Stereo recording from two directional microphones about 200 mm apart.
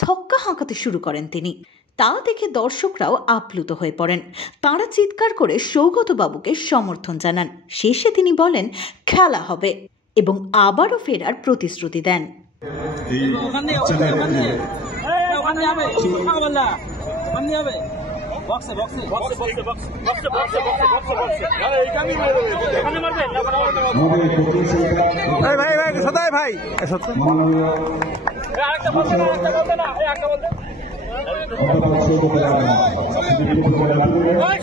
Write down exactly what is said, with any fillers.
থক্কা হাঁকাতে শুরু করেন তিনি। তা দেখে দর্শকরাও আপ্লুত হয়ে পড়েন। তাঁরা চিৎকার করে সৌগতবাবুকে সমর্থন জানান। শেষে তিনি বলেন খেলা হবে এবং আবারও ফেরার প্রতিশ্রুতি দেন। ভাই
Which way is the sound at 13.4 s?
35° left (ahead or behind).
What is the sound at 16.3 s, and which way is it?
Speech, 35° left (ahead or behind).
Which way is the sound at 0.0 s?
20° left (ahead or behind).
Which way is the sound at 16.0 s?
55° left (ahead or behind).